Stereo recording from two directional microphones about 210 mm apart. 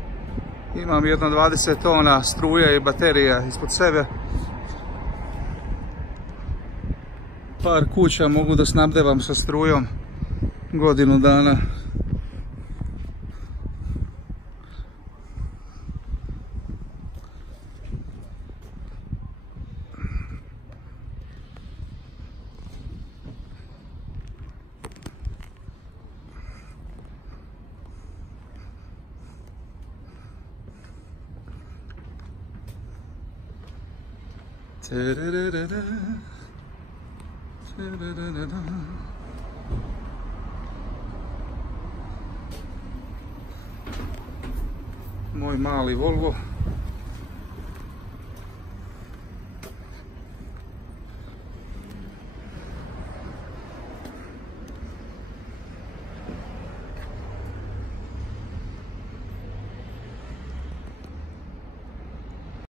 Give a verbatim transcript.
Imam jedno dvadeset tona struje i baterija ispod sebe. Par kuća mogu da snabdevam sa strujom godinu dana. Moj mali Volvo.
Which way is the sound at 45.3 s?
15° left (ahead or behind).